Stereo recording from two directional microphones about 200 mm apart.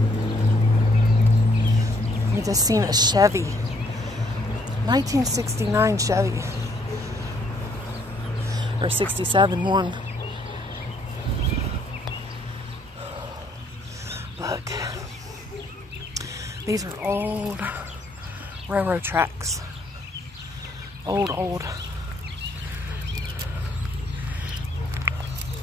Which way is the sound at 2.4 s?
15° right (ahead or behind).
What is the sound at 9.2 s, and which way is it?
Speech, 25° right (ahead or behind).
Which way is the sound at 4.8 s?
20° right (ahead or behind).